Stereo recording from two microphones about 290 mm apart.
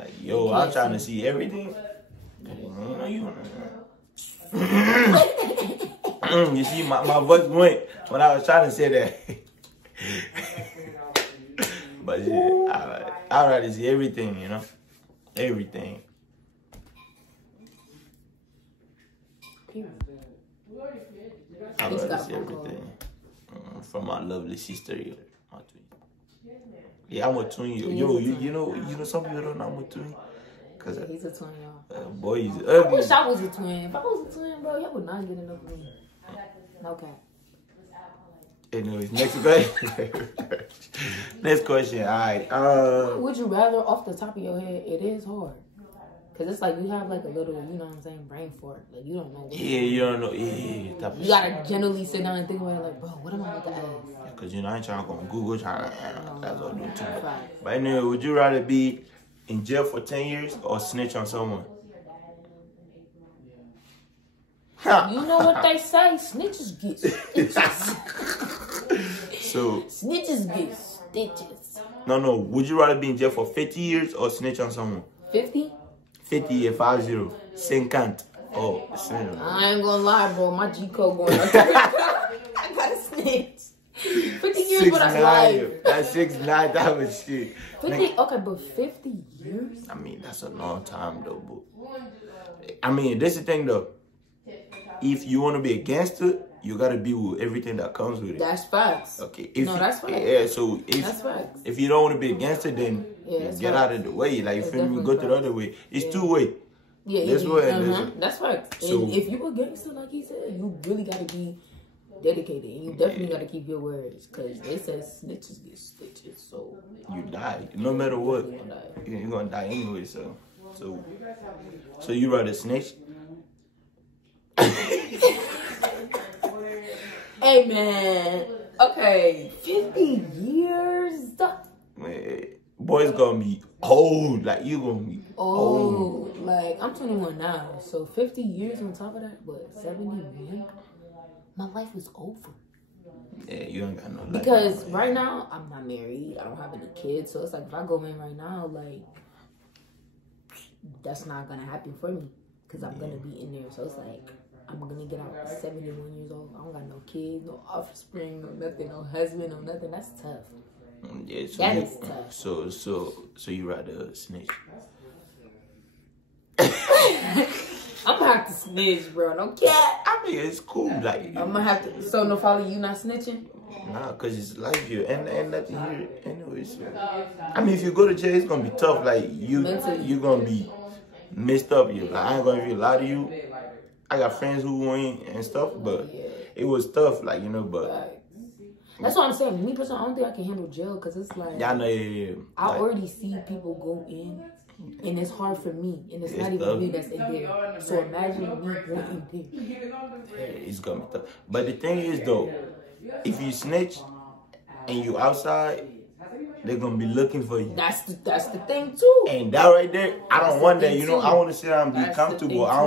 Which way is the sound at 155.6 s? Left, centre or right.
Centre.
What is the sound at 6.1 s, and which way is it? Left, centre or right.
A man's voice, centre.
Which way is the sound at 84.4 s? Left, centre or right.
Centre.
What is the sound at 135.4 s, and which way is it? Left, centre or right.
A woman's voice, centre.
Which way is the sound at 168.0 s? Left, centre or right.
Centre.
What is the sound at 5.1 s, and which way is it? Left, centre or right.
Laughter, centre.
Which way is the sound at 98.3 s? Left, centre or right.
Centre.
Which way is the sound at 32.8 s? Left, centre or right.
Centre.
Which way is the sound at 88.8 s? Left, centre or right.
Centre.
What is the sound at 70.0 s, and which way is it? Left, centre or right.
A woman's voice, centre.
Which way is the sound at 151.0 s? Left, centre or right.
Centre.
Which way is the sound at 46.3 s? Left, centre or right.
Centre.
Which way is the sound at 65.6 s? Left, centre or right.
Centre.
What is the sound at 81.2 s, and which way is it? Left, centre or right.
Speech, centre.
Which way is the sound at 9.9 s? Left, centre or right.
Centre.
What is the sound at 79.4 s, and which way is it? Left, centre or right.
Speech, centre.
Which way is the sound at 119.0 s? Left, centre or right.
Centre.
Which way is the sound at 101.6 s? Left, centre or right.
Centre.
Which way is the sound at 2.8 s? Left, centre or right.
Centre.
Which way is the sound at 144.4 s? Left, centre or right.
Centre.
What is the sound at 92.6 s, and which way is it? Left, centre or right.
Speech, centre.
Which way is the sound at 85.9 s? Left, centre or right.
Centre.